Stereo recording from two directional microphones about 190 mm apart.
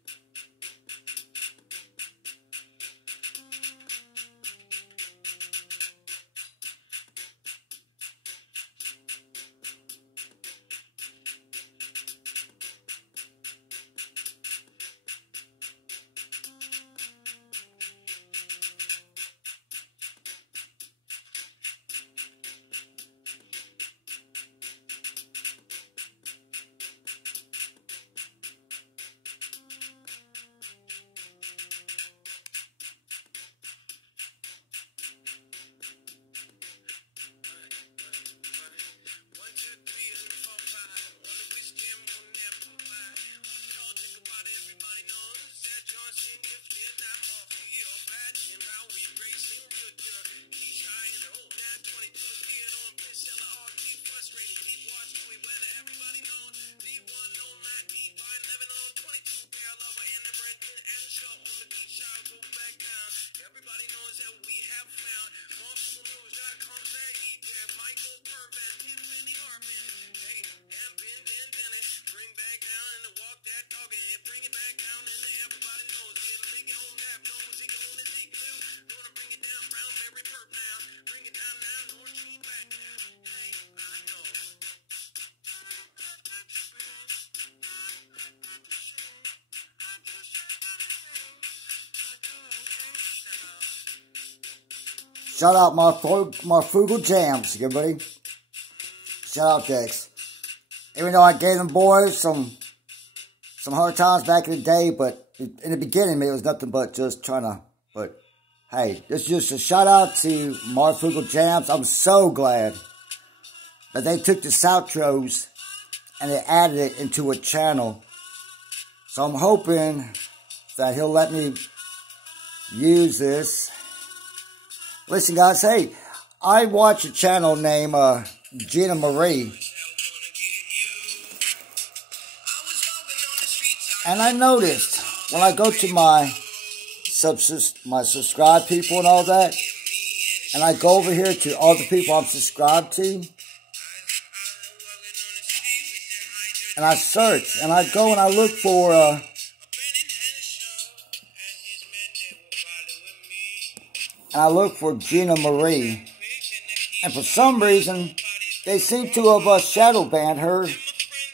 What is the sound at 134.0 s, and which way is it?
Speech, 5° left (ahead or behind).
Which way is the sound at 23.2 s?
25° left (ahead or behind).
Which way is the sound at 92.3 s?
25° left (ahead or behind).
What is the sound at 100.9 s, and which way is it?
Speech, 15° right (ahead or behind).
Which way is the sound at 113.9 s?
15° right (ahead or behind).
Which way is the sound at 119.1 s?
15° right (ahead or behind).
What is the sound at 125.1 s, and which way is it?
Speech, 15° right (ahead or behind).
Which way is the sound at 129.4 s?
30° right (ahead or behind).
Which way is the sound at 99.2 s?
20° right (ahead or behind).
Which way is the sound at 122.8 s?
10° right (ahead or behind).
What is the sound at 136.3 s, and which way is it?
Music, 50° right (ahead or behind).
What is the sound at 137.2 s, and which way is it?
Speech, 5° left (ahead or behind).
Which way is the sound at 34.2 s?
25° left (ahead or behind).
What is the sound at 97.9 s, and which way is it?
Music, 25° left (ahead or behind).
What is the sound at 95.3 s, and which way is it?
Speech, 20° right (ahead or behind).